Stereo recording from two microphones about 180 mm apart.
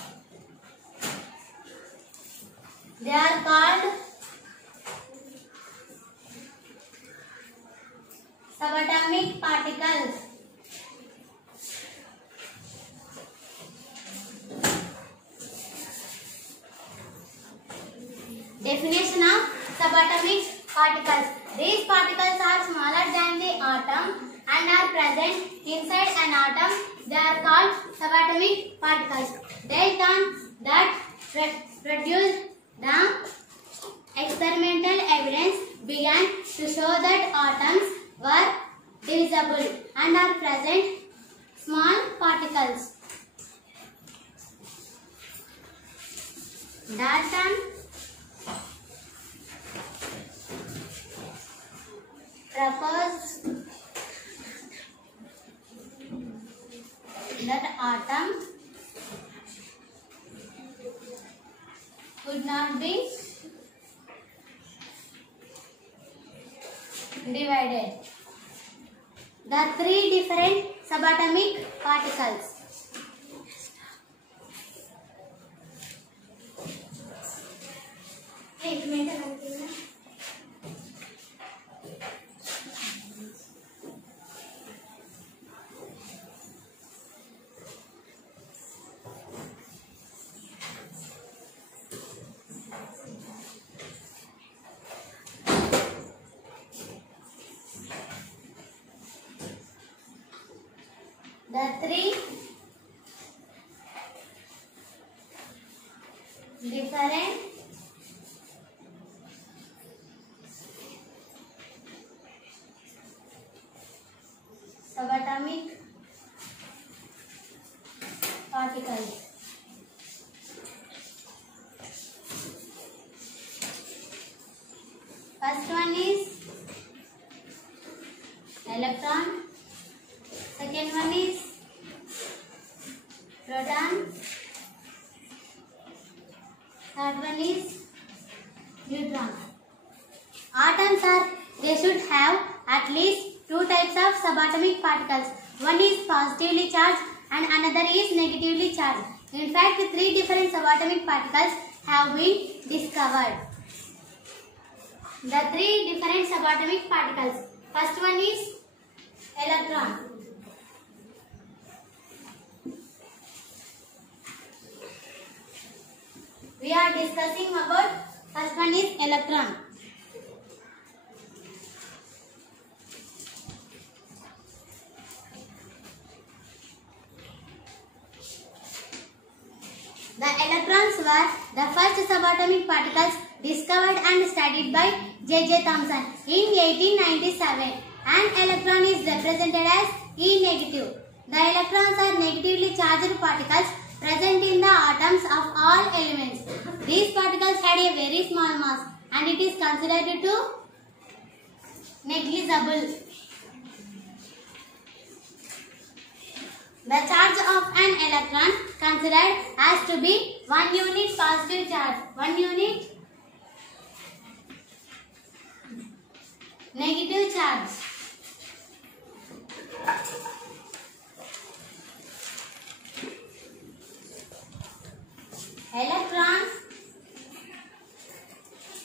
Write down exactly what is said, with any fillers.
They are called subatomic particles. Definition of subatomic particles. These particles are smaller than the atom and are present inside an atom. They are called subatomic particles. Data that produce the experimental evidence began to show that atoms were divisible and are present small particles. Dalton proposed that atom could not be divided. The three different subatomic particles. The three different subatomic particles. First one is electron. Second one is proton. Third one is neutron. Atoms are, they should have at least two types of subatomic particles. One is positively charged and another is negatively charged. In fact, three different subatomic particles have been discovered. The three different subatomic particles. First one is electron. We are discussing about first one is electron. The electrons were the first subatomic particles discovered and studied by J J Thomson in eighteen ninety-seven. An electron is represented as E negative. The electrons are negatively charged particles present in the atoms of all elements. These particles had a very small mass and it is considered to negligible. The charge of an electron considered as to be one unit positive charge, one unit negative charge. Electrons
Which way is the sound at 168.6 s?
20° right (ahead or behind).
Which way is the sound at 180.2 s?
15° right (ahead or behind).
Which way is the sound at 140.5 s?
15° right (ahead or behind).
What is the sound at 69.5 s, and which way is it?
A child's voice, 15° right (ahead or behind).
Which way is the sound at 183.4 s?
15° right (ahead or behind).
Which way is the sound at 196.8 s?
25° right (ahead or behind).